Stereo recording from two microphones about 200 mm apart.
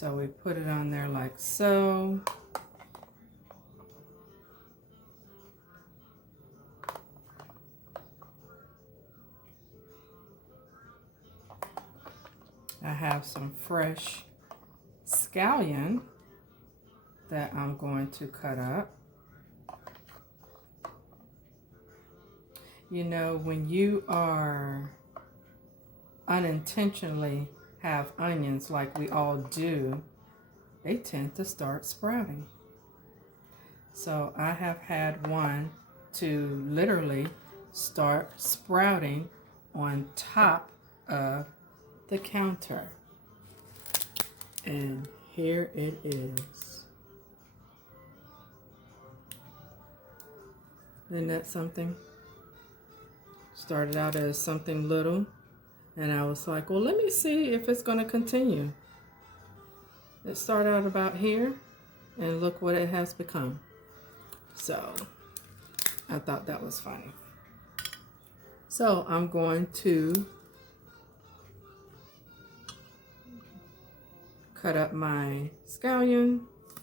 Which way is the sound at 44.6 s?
30° right (ahead or behind).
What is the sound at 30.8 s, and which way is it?
Speech, 45° right (ahead or behind).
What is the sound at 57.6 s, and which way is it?
Speech, 30° right (ahead or behind).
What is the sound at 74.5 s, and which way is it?
Speech, 25° right (ahead or behind).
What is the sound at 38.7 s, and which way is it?
Speech, 50° right (ahead or behind).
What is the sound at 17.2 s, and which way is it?
Speech, 45° right (ahead or behind).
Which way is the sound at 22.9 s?
45° right (ahead or behind).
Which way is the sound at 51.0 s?
25° right (ahead or behind).